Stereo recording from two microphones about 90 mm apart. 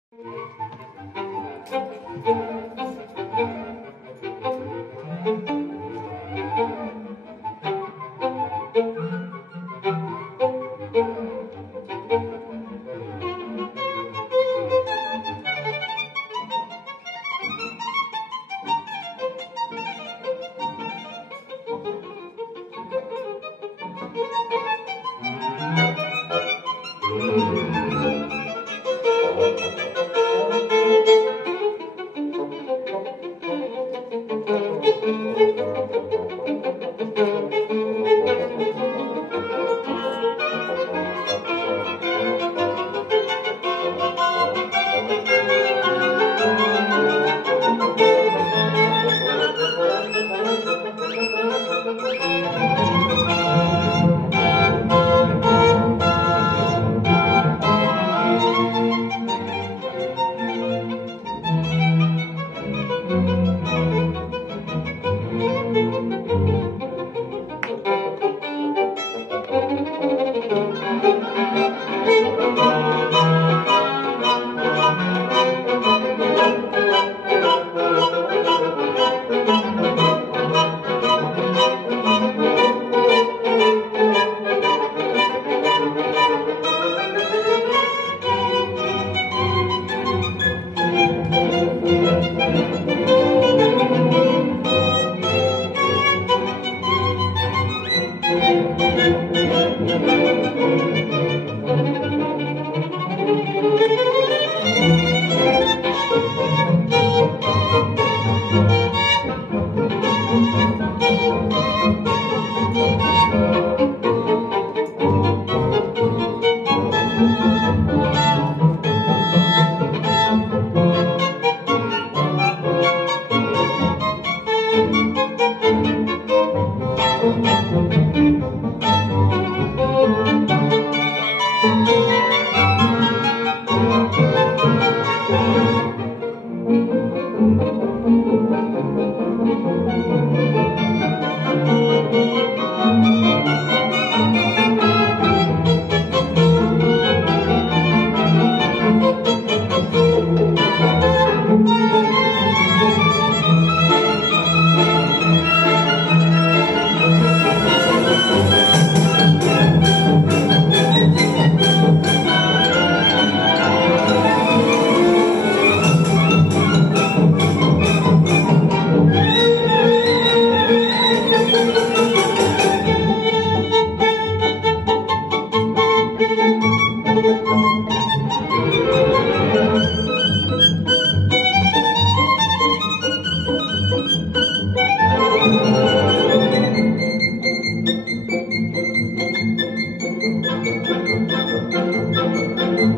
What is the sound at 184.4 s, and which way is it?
Music, 30° right (ahead or behind).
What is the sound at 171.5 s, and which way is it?
Music, 35° right (ahead or behind).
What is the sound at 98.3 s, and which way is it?
Music, 30° right (ahead or behind).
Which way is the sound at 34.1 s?
35° right (ahead or behind).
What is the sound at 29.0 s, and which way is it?
Music, 35° right (ahead or behind).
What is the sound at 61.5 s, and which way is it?
Violin, 30° right (ahead or behind).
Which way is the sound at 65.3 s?
35° right (ahead or behind).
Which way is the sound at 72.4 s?
25° right (ahead or behind).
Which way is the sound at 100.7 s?
35° right (ahead or behind).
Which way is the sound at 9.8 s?
35° right (ahead or behind).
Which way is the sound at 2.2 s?
30° right (ahead or behind).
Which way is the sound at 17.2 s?
35° right (ahead or behind).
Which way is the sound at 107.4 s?
35° right (ahead or behind).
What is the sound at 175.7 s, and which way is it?
Music, 35° right (ahead or behind).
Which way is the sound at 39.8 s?
25° right (ahead or behind).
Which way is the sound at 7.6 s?
30° right (ahead or behind).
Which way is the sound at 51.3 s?
35° right (ahead or behind).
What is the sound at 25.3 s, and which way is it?
Music, 30° right (ahead or behind).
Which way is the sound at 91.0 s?
25° right (ahead or behind).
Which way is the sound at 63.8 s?
25° right (ahead or behind).